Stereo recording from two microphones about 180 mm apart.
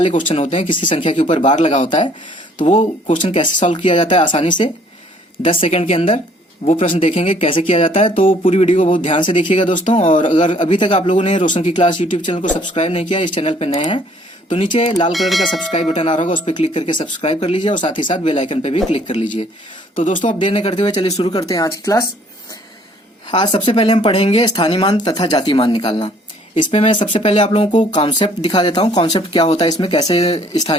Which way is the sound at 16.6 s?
30° left (ahead or behind).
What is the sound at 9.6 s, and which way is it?
Speech, 45° left (ahead or behind).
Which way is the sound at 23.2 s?
25° left (ahead or behind).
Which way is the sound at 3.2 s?
30° left (ahead or behind).